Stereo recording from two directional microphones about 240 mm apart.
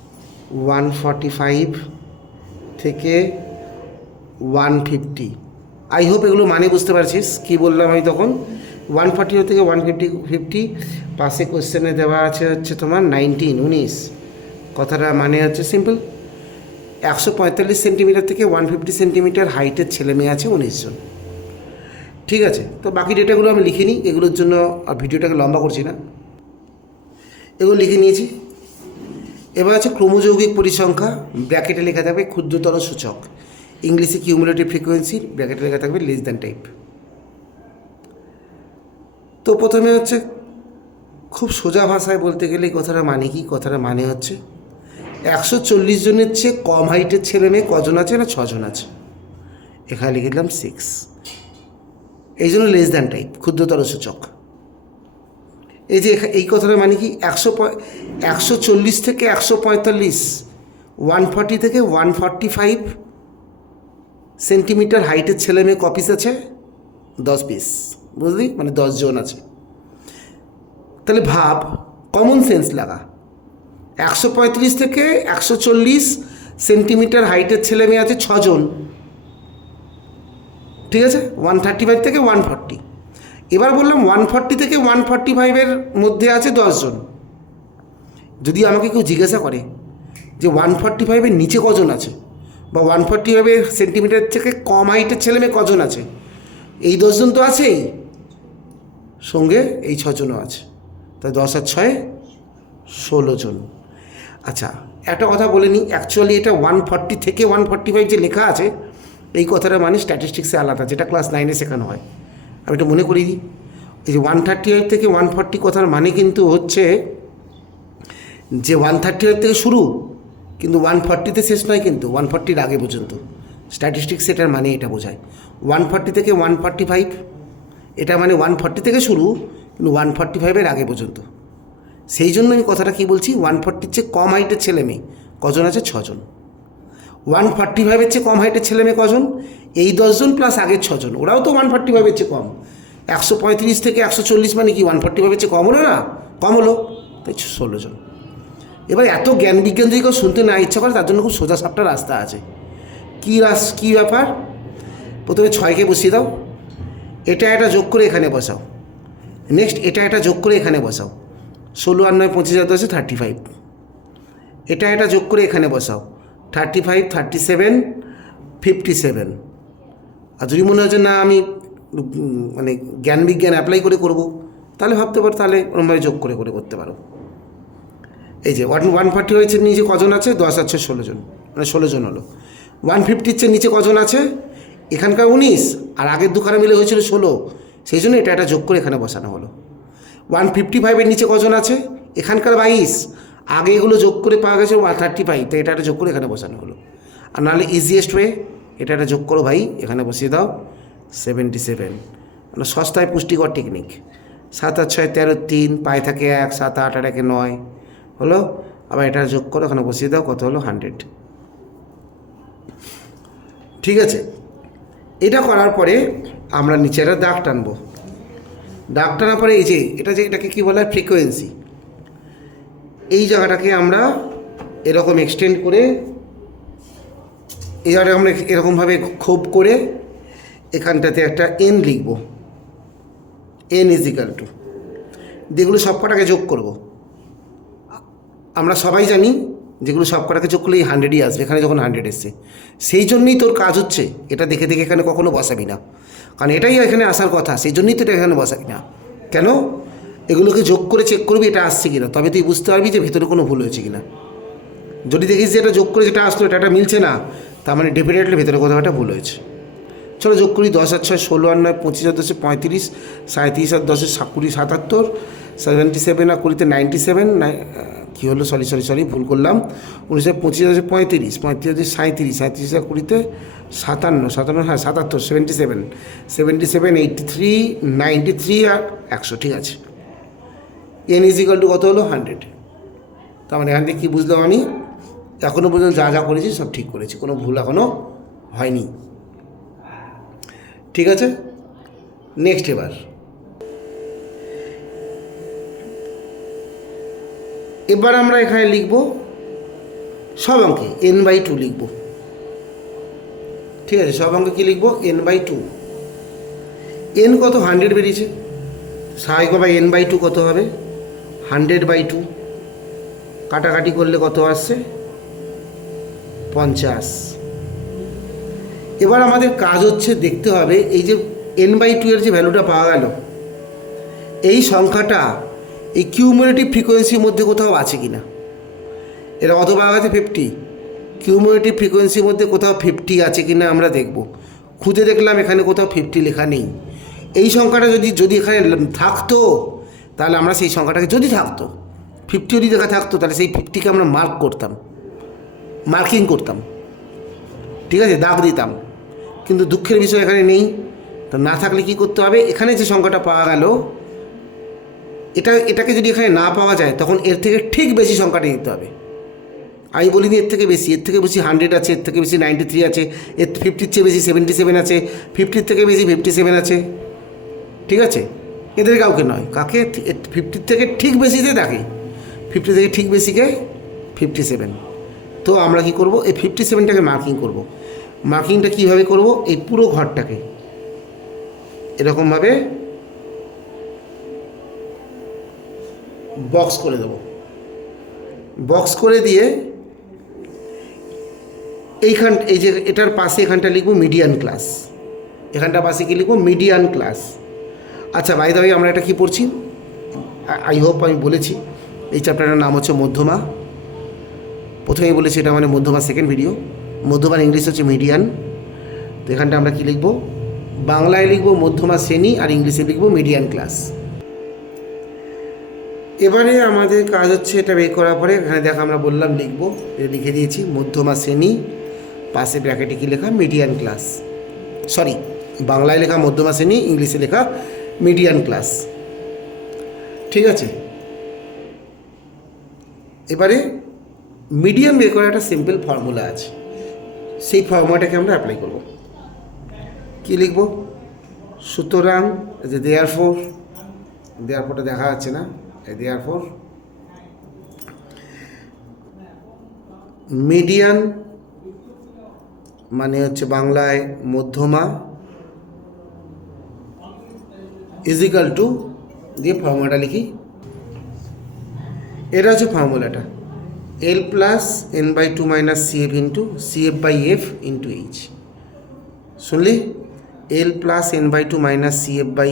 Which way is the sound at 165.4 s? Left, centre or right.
Left.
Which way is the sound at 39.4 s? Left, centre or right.
Left.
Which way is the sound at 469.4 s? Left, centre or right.
Left.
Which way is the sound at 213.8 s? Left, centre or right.
Left.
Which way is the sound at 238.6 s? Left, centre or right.
Left.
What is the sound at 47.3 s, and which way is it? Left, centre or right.
Speech, left.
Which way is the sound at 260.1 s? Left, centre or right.
Left.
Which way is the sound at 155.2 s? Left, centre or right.
Left.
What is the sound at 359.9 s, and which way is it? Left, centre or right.
A man's voice, left.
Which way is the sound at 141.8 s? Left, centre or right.
Left.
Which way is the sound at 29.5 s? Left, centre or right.
Left.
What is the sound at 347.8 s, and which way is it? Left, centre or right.
A man's voice, left.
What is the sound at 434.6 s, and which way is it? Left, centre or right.
Speech, left.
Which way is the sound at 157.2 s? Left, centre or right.
Left.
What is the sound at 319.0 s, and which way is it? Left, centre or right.
A man's voice, left.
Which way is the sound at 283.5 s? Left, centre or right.
Left.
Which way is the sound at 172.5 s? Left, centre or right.
Left.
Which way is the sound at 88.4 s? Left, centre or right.
Left.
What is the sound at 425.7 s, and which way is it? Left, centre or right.
Speech, left.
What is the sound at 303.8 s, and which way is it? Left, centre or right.
A man's voice, left.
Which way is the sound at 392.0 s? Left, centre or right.
Left.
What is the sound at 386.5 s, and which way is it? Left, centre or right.
A man's voice, left.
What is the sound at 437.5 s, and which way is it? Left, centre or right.
Speech, left.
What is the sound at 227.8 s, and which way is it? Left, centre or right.
A man's voice, left.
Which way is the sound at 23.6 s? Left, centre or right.
Left.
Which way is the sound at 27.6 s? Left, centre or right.
Left.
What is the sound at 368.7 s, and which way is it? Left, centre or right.
A man's voice, left.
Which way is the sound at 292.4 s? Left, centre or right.
Left.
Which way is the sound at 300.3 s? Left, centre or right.
Left.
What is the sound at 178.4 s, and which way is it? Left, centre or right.
A man's voice, left.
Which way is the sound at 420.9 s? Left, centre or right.
Left.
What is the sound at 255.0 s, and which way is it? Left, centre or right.
A man's voice, left.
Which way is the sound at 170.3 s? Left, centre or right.
Left.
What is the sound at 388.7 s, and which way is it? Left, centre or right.
Speech, left.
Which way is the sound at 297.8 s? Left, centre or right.
Left.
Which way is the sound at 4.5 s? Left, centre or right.
Left.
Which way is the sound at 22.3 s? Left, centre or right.
Left.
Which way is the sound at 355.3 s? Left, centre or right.
Left.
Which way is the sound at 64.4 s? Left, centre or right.
Left.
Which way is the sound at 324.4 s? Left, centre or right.
Left.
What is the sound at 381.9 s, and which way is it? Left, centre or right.
Speech, left.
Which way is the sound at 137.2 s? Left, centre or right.
Left.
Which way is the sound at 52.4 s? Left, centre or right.
Left.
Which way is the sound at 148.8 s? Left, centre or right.
Left.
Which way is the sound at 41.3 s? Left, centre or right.
Left.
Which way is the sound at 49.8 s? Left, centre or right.
Left.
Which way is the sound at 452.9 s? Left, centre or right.
Left.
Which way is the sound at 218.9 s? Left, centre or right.
Left.